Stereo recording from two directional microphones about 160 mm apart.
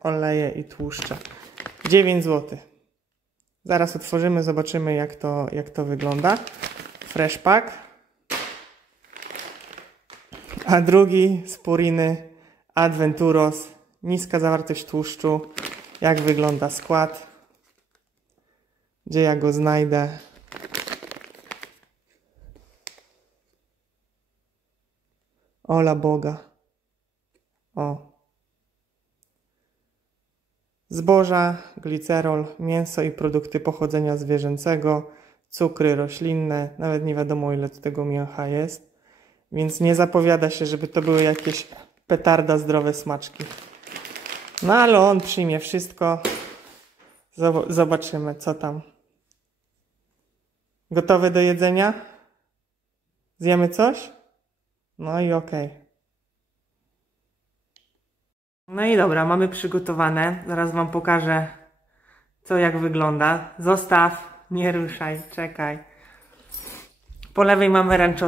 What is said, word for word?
oleje i tłuszcze. dziewięć złotych. Zaraz otworzymy, zobaczymy jak to, jak to wygląda. Fresh Pack. A drugi z Puriny Adventuros. Niska zawartość tłuszczu. Jak wygląda skład? Gdzie ja go znajdę? Ola Boga. O. Zboża, glicerol, mięso i produkty pochodzenia zwierzęcego, cukry roślinne, nawet nie wiadomo ile tu tego mięcha jest, więc nie zapowiada się, żeby to były jakieś petarda zdrowe smaczki. No ale on przyjmie wszystko. Zobaczymy co tam. Gotowe do jedzenia? Zjemy coś? No i okej. Okay. No i dobra, mamy przygotowane. Zaraz wam pokażę, co jak wygląda. Zostaw, nie ruszaj, czekaj. Po lewej mamy rancho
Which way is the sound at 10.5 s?
20° right (ahead or behind).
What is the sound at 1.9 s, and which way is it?
Speech, 15° right (ahead or behind).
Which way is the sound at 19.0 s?
20° right (ahead or behind).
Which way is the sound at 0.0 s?
20° right (ahead or behind).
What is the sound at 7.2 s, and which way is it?
Speech, 15° right (ahead or behind).